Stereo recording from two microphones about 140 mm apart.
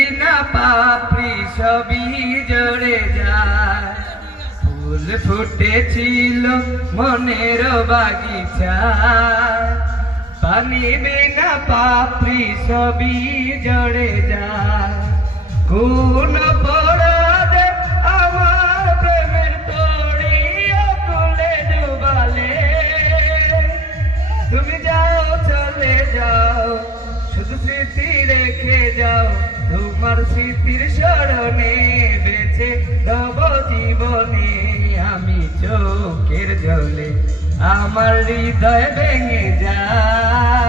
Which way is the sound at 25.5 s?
35° right (ahead or behind).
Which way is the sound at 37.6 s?
40° right (ahead or behind).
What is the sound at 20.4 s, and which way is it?
Music, 45° right (ahead or behind).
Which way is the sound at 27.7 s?
30° right (ahead or behind).